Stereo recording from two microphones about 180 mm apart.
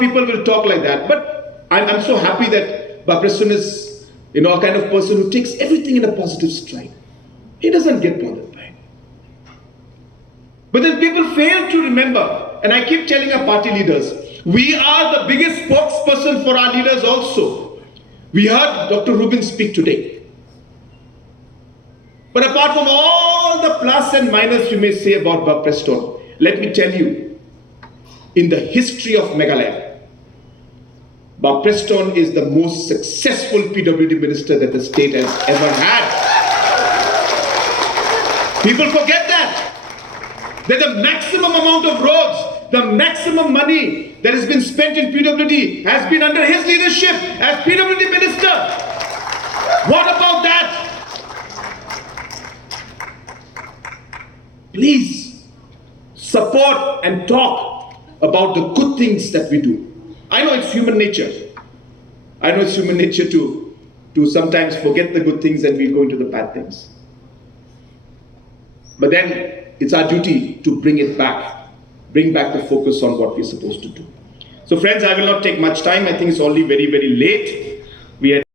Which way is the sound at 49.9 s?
55° right (ahead or behind).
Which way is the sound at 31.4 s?
55° right (ahead or behind).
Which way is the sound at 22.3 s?
55° right (ahead or behind).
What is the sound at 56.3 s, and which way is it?
A man's voice, 55° right (ahead or behind).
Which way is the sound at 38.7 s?
55° right (ahead or behind).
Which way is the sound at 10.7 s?
55° right (ahead or behind).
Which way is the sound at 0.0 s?
55° right (ahead or behind).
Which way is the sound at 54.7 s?
55° right (ahead or behind).